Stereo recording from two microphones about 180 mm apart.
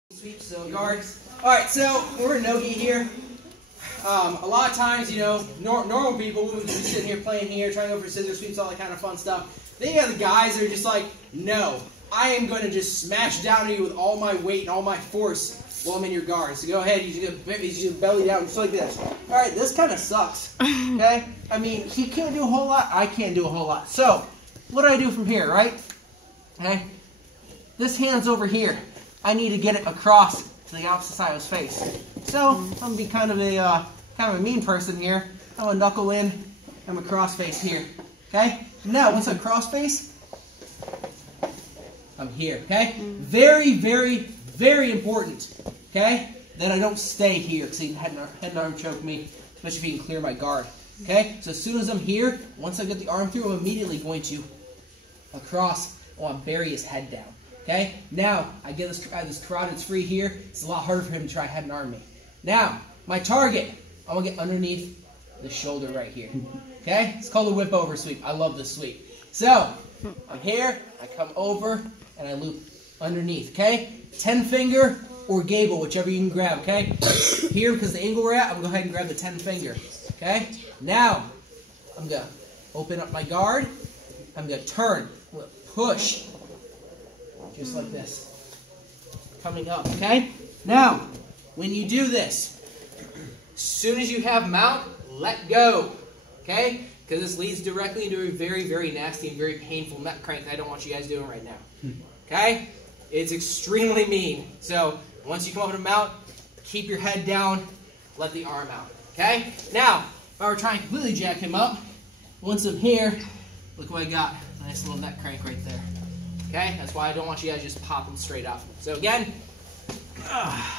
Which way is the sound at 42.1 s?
35° right (ahead or behind).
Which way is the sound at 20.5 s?
5° left (ahead or behind).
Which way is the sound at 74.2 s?
25° right (ahead or behind).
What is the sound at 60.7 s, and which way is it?
A man's voice, 30° right (ahead or behind).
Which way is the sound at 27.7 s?
30° right (ahead or behind).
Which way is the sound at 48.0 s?
30° right (ahead or behind).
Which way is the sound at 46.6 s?
35° right (ahead or behind).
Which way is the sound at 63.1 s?
30° right (ahead or behind).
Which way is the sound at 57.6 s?
35° right (ahead or behind).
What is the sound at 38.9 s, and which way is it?
Speech, 35° right (ahead or behind).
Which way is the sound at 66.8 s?
30° right (ahead or behind).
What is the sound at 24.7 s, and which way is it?
Speech, 30° right (ahead or behind).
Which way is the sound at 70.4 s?
30° right (ahead or behind).